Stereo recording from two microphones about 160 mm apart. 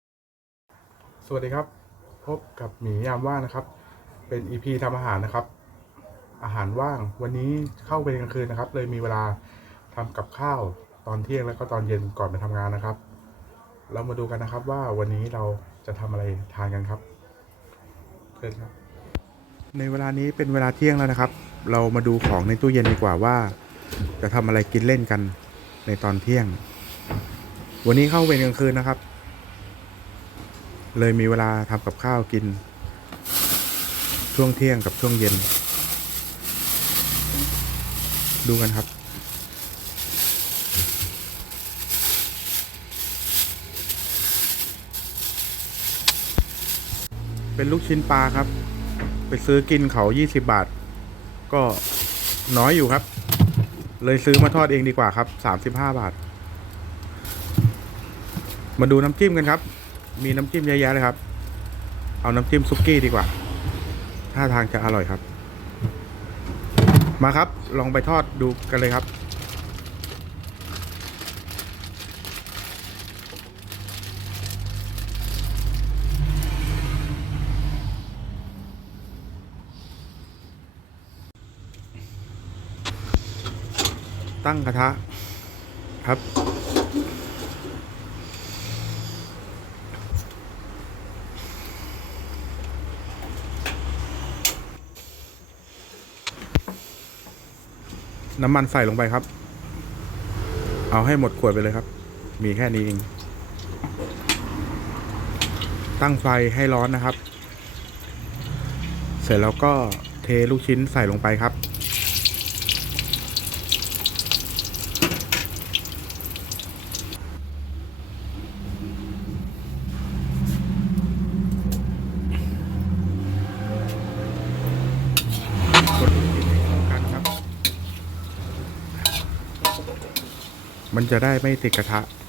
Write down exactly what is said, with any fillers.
สวัสดีครับพบกับหมียามว่างนะครับเป็น อี พี ทำอาหารนะครับอาหารว่างวันนี้เข้าไปกลางคืนนะครับเลยมีเวลาทำกับข้าวตอนเที่ยงแล้วก็ตอนเย็นก่อนไปทำงานนะครับเรามาดูกันนะครับว่าวันนี้เราจะทำอะไรทานกันครับเชิญครับในเวลานี้เป็นเวลาเที่ยงแล้วนะครับเรามาดูของในตู้เย็นดีกว่าว่าจะทำอะไรกินเล่นกันในตอนเที่ยงวันนี้เข้าเวรกลางคืนนะครับเลยมีเวลาทำกับข้าวกินช่วงเที่ยงกับช่วงเย็นดูกันครับเป็นลูกชิ้นปลาครับไปซื้อกินเขายี่สิบบาทก็น้อยอยู่ครับเลยซื้อมาทอดเองดีกว่าครับสามสิบห้าบาทมาดูน้ำจิ้มกันครับมีน้ำจิ้มเยอะแยะเลยครับเอาน้ำจิ้มซุกี้ดีกว่าท่าทางจะอร่อยครับมาครับลองไปทอดดูกันเลยครับตั้งกระทะครับน้ำมันใส่ลงไปครับเอาให้หมดขวดไปเลยครับมีแค่นี้เองตั้งไฟให้ร้อนนะครับเสร็จแล้วก็เทลูกชิ้นใส่ลงไปครับมันจะได้ไม่ติดกระทะ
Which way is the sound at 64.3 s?
20° right (ahead or behind).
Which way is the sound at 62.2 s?
15° right (ahead or behind).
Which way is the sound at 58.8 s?
15° right (ahead or behind).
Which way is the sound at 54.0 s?
20° right (ahead or behind).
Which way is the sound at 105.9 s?
15° right (ahead or behind).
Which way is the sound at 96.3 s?
Centre (ahead or behind).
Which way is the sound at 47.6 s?
15° right (ahead or behind).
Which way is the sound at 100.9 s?
20° right (ahead or behind).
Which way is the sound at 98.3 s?
15° right (ahead or behind).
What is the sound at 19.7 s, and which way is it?
Speech, 20° right (ahead or behind).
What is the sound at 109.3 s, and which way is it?
Speech, 20° right (ahead or behind).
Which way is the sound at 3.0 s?
5° left (ahead or behind).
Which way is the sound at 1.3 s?
5° left (ahead or behind).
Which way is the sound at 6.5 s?
5° left (ahead or behind).